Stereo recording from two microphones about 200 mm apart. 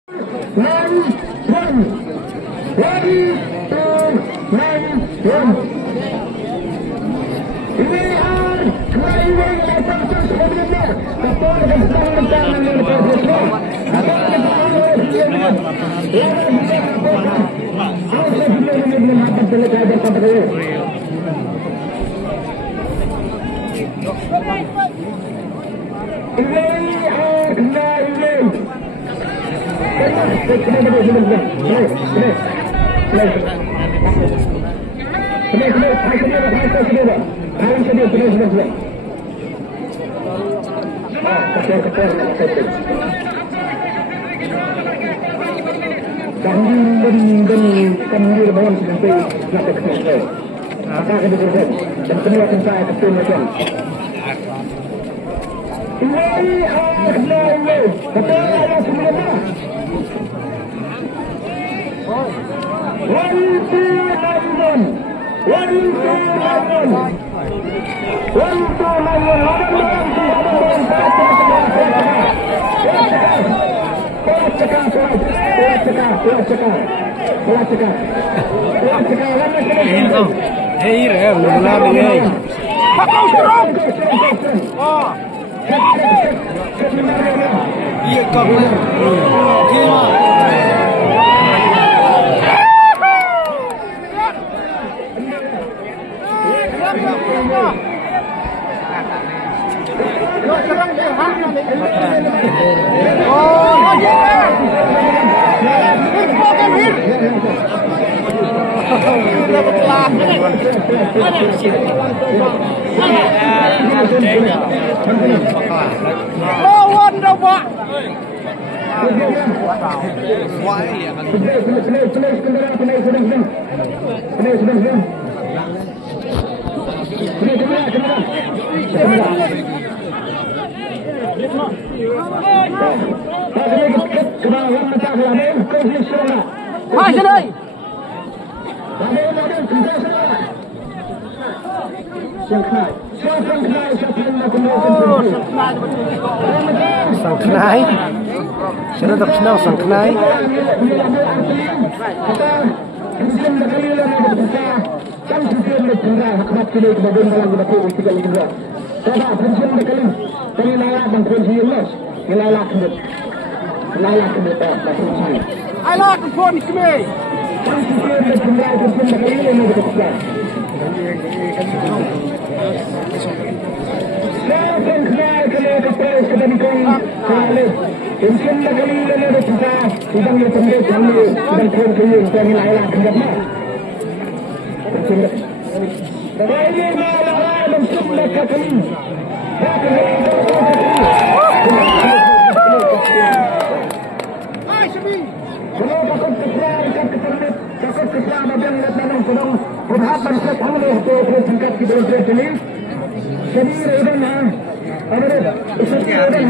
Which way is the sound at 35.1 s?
65° right (ahead or behind).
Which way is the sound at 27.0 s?
45° right (ahead or behind).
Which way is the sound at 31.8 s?
65° right (ahead or behind).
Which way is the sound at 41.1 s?
70° right (ahead or behind).